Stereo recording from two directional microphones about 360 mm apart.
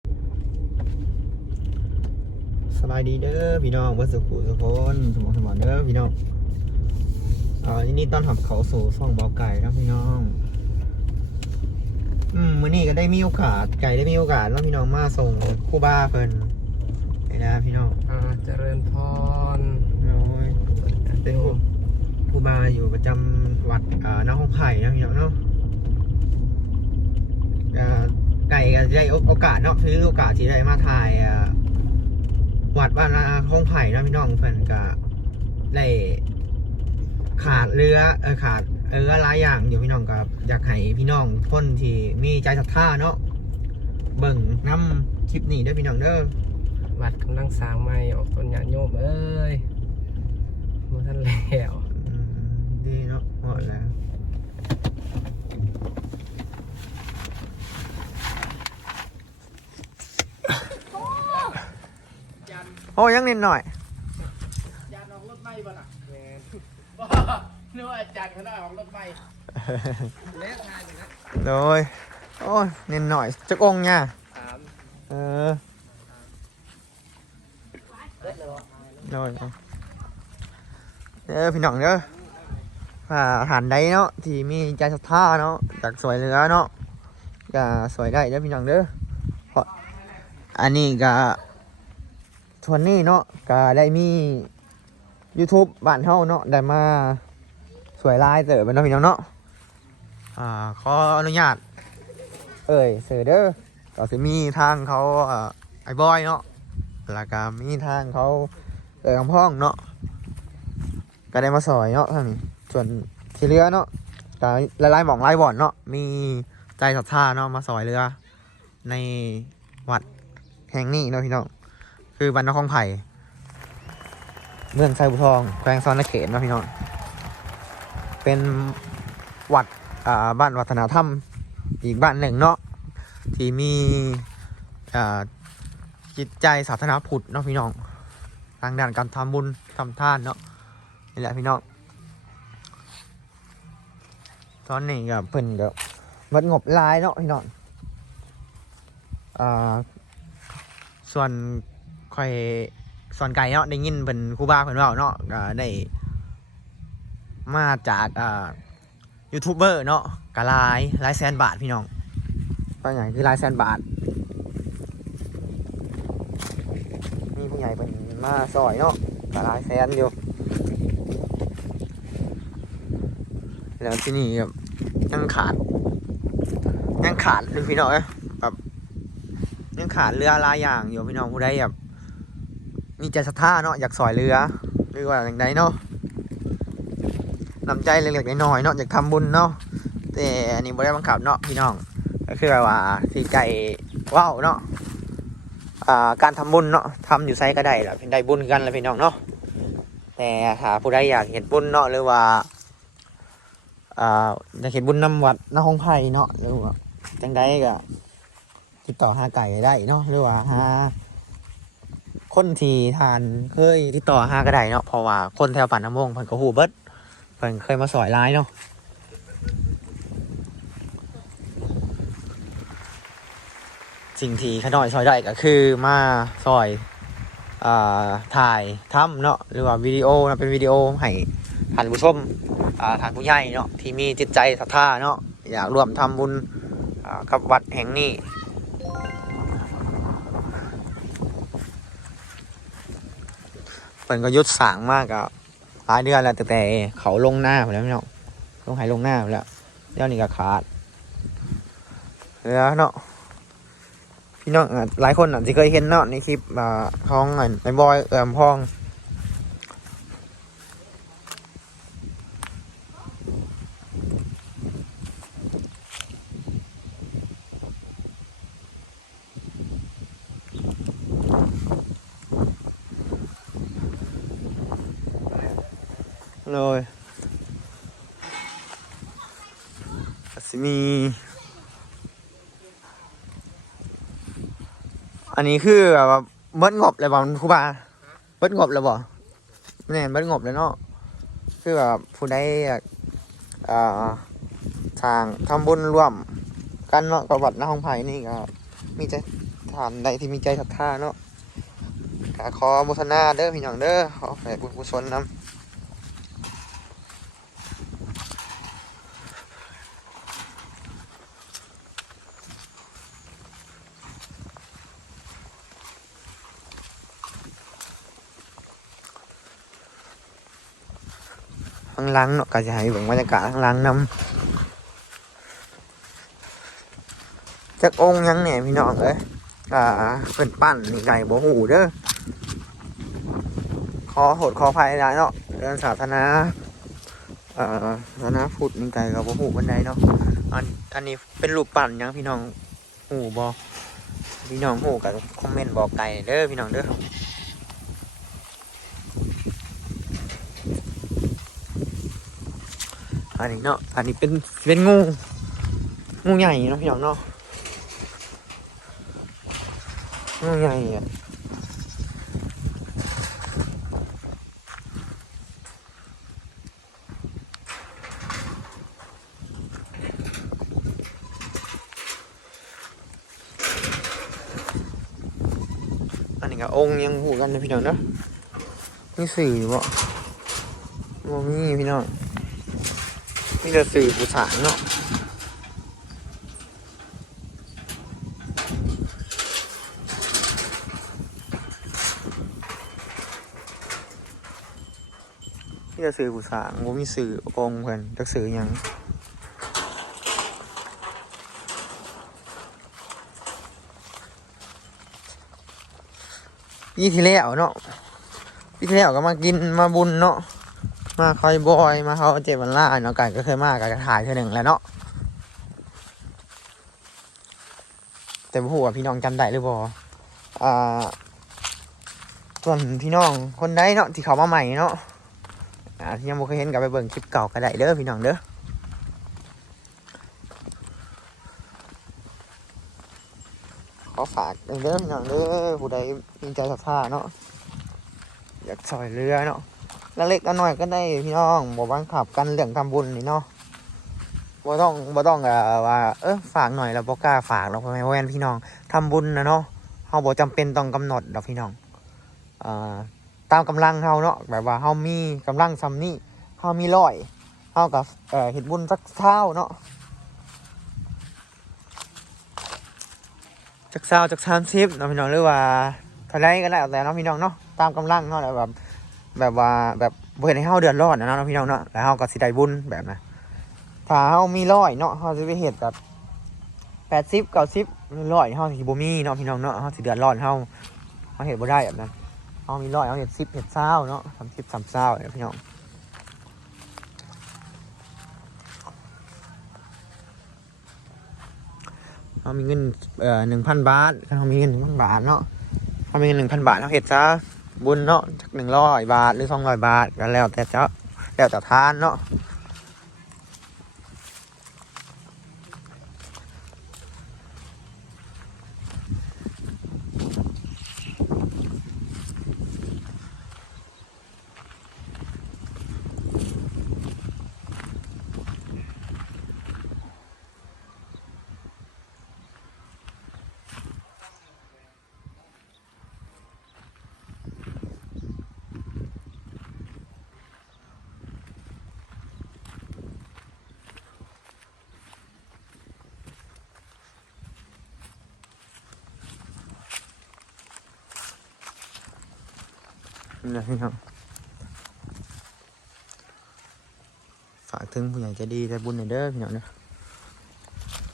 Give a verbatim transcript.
สบายดีเด้อพี่น้องวัดสุขุสุขนสมองสมองเด้อพี่น้องอ่าที่นี่ต้อนรับเขาสู่ช่องเบาไก่นะพี่น้องอืมมื้อนี้ก็ได้มีโอกาสไก่ได้มีโอกาสว่าพี่น้องมาส่งคู่บ้าเพิ่นนี่นะพี่น้องอ่าเจริญพรน้อยเป็นคู่บ้าอยู่ประจำวัดอ่าน้าห้องไผ่นะพี่น้องเนาะไก่ก็ได้โอกาสเนาะถือโอกาสที่ได้มาถ่ายวัดบ้านห้องไผ่นะพี่น้องเพิ่นก็ได้ขาดเรือเออขาดเรือหลายอย่างอยู่พี่น้องก็อยากให้พี่น้องคนที่มีใจศรัทธาเนาะเบิ่งน้ำคลิปนี้ด้วยพี่น้องเด้อวัดกำลังสร้างใหม่ออกต้นหญ้าโยมเอ้ยมาท่านแล้วดีเนาะหมดแล้วโอ้ยังนิดหน่อยอาจารย์ออกรถไม้ป่ะน่ะบ่นึกว่าอาจารย์เขาได้ออกรถไม้เล็กงานอยู่นะโดยโอ้นิดหน่อยจักองเนี่ยเออโดยเด้อพี่น้องเด้ออาหารใดเนาะที่มีใจศรัทธาเนาะจากสวยเรือเนาะก็สวยได้เด้อพี่น้องเด้อเพราะอันนี้ก็ส่วนนี้เนาะก็ได้มี YouTube บ้านเฮาเนาะได้มาสวยลายเต๋อเป็นน้องพี่น้องเนาะอ่าขออนุญาตเอ่ยเสือเด้อก็จะมีทางเขาอ่าไอ้บอยเนาะแล้วก็มีทางเขาเอ่ยคำพ้องเนาะก็ได้มาสอยเนาะทางนี้ส่วนที่เรือเนาะก็หลายๆหม่องหลายบ่อนเนาะมีใจศรัทธาเนาะมาสอยเรือในวัดแห่งนี้เนาะพี่น้องคือบ้านนครไผ่เมืองไซบุทองแขวงซอนนเขตนะพี่น้องเป็นวัดอ่าบ้านวัฒนธรรมอีกบ้านหนึ่งเนาะที่มีอ่าจิตใจศาสนาพุทธเนาะพี่น้องทางด้านการทำบุญทำทานเนาะนี่แหละพี่น้องตอนนี้ก็เพิ่นก็มัดงบลายเนาะพี่น้องอ่าส่วนค่อยส่วนไก่เนาะได้ยินเป็นครูบาเพิ่นเว้าเนาะก็ได้มาจากอ่ายูทูบเบอร์เนาะก็หลายหลายแสนบาทพี่น้องว่าไงคือหลายแสนบาทมีผู้ใหญ่เป็นมาซอยเนาะก็หลายแสนอยู่แล้วที่นี่ยังขาดยังขาดเลยพี่น้องแบบยังขาดเรือหลายอย่างอยู่พี่น้องผู้ใดแบบมีใจศรัทธาเนาะอยากสอยเรือหรือว่าอย่างใดเนาะนำใจเล็กๆน้อยๆเนาะอยากทำบุญเนาะแต่อันนี้ไม่ได้บังคับเนาะพี่น้องก็คือแบบว่าที่ใจว้าวเนาะอ่าการทำบุญเนาะทำอยู่ไซก็ได้แหละเป็นได้บุญกันแล้วพี่น้องเนาะแต่ถ้าผู้ใดอยากเห็นบุญเนาะหรือว่าอ่าอยากเห็นบุญนำวัดนครไผ่เนาะหรือว่าจังใดก็ติดต่อหาไก่ได้เนาะหรือว่าหาคนที่ทานเคยติดต่อหาก็ได้เนาะเพราะว่าคนแถวป่านน้ำมงเพิ่นก็ฮู้เบิดเพิ่นเคยมาสอยร้ายเนาะสิ่งที่ขน้อยซอยได้ก็คือมาซอยอ่าถ่ายทำเนาะหรือว่าวิดีโอนะเป็นวิดีโอให้ท่านผู้ชมอ่าท่านผู้ใหญ่เนาะที่มีจิตใจศรัทธาเนาะอยากร่วมทำบุญอ่ากับวัดแห่งนี้เพิ่นก็ยุดสางมากกับหลายเดือนแล้วแต่แต่เขาลงหน้าไปแล้วพี่น้องลงหายลงหน้าไปแล้วเดี๋ยวนี้ก็ขาดแล้วเนาะพี่น้องหลายคนอาจจะเคยเห็นเนาะในคลิปของไอ้บอยเอ่อพองเลยสิมี อันนี้คือแบบว่าเบิดงบเลยบ่ครูบาเบิดงบเลยบ่แม่นเบิดงบเลยเนาะคือแบบผู้ใดอ่าทางทำบุญร่วมกันเนาะกับวัดหน้าห้องไผ่นี่ก็มีใจฐานใดที่มีใจศรัทธาเนาะก็ขออนุโมทนาเด้อพี่น้องเด้อขอแผ่บุญกุศลนำข้างหลังเนาะก็จะให้เบิ่งบรรยากาศข้างหลังนำจักองค์ยังเนี่ยพี่น้องเอ้ยอ่าเป็นปั้นนี่ไก่บ่หูเด้อขอโหดขอภัยได้เนาะเรื่องศาสนาเอ่อศาสนาพุทธนี่ไก่กับบ่หูบันไดเนาะอันอันนี้เป็นรูปปั้นยังพี่น้องหูบ่พี่น้องหูกับคอมเมนต์บอกไก่เด้อพี่น้องเด้ออันนี้เนาะอันนี้เป็นเป็นงูงูใหญ่เนาะพี่น้องเนาะงูใหญ่อ่ะอันนี้ก็องค์ยังหูกันนะพี่น้องเนาะนี่สื่อบ่บ่มีพี่น้องนี่จะสื่อผู้สานเนาะนี่จะสื่อผู้สานว่ามีสื่อองค์กันจะสื่อยังยี่ที่แล้วเนาะยี่ที่แล้วก็มากินมาบุญเนาะมาคอยบอยมาเขาเจ็บวันล่าเนาะไก่ก็เคยมาไก่ก็ถ่ายเท่าหนึ่งแล้วเนาะแต่หัวพี่น้องจำได้หรือเปล่าอ่าส่วนพี่น้องคนใดเนาะที่เขามาใหม่เนาะอ่าที่ยังไม่เคยเห็นกับไปเบิ่งคลิปเก่าก็ได้เด้อพี่น้องเด้อขอฝากเด้อพี่น้องเด้อผู้ใดมีใจศรัทธาเนาะอยากซอยเรือเนาะเล็กๆน้อยก็ได้พี่น้องบอกบังคับกันเรื่องทำบุญนี่เนาะบ่ต้องบ่ต้องว่าเออฝากหน่อยแล้วบ่กล้าฝากเราเพราะแม่แว่นพี่น้องทำบุญนะเนาะเฮาบ่จำเป็นต้องกำหนดดอกพี่น้องอ่าตามกำลังเฮาเนาะแบบว่าเฮามีกำลังซ้ำนี่เฮามีร้อยเฮากับเอ่อเฮ็ดบุญสักเช้าเนาะจักเช้าจักสามสิบเนาะพี่น้องหรือว่าเท่าไรก็ได้แต่เนาะพี่น้องเนาะตามกำลังเนาะแบบแบบว่าแบบเพื่อนให้เฮาเดือดร้อนนะเนาะพี่น้องเนาะแล้วเฮาก็สิได้บุญแบบนะถ้าเฮามีร้อยเนาะเฮาสิไปเฮ็ดกับแปดสิบเก้าสิบร้อยเฮาสิบ่มีเนาะพี่น้องเนาะเฮาสิเดือดร้อนเฮาเฮาเฮ็ดบ่ได้แบบนั้นเฮามีร้อยเฮาเฮ็ดสิบเฮ็ดเช้าเนาะสามสิบสามเช้าเนี่ยพี่น้องเฮามีเงินเอ่อ หนึ่งพัน บาทเฮามีเงิน หนึ่งพัน บาทเนาะเฮามีเงิน หนึ่งพัน บาทเฮาเฮ็ดซะบุญเนาะจากหนึ่งร้อยบาทหรือสองร้อยบาทก็แล้วแต่เจ้าแล้วแต่ทานเนาะนี่ครับฝากถึงผู้ใหญ่ใจดีใจบุญหน่อยเด้อพี่น้องเด้อ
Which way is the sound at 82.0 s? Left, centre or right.
Left.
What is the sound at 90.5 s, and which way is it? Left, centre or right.
Speech, centre.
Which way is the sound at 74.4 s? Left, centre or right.
Centre.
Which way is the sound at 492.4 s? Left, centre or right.
Centre.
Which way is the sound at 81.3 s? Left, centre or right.
Centre.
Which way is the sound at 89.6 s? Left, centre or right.
Left.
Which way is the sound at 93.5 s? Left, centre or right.
Left.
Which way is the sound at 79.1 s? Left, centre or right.
Centre.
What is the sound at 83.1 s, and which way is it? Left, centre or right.
Speech, centre.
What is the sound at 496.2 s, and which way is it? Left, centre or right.
Speech, centre.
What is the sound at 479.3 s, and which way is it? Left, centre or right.
Speech, centre.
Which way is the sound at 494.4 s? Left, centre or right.
Centre.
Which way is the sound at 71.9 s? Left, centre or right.
Centre.